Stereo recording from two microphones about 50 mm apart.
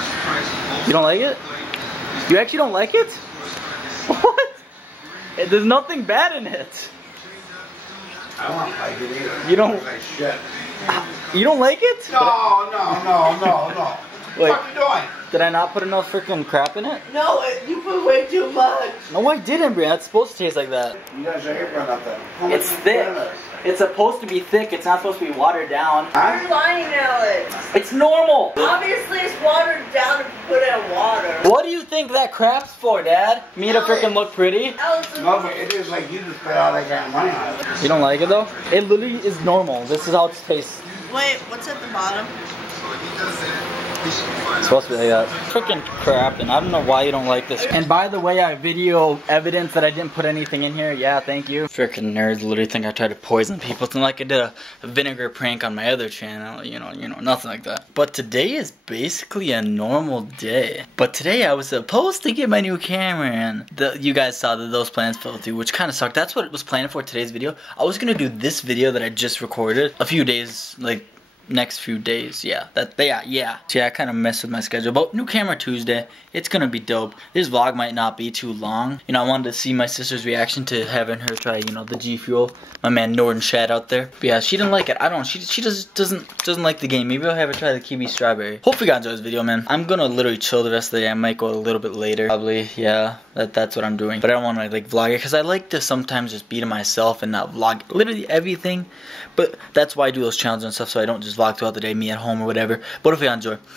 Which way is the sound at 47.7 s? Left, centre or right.
Right.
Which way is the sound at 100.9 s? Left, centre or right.
Centre.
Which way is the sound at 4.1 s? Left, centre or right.
Right.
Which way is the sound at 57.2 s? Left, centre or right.
Centre.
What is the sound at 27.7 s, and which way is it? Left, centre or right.
Speech, centre.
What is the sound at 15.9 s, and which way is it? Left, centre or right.
A man's voice, right.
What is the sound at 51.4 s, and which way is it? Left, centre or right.
Speech, right.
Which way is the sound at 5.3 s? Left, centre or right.
Right.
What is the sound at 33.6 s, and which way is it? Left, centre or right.
Speech, left.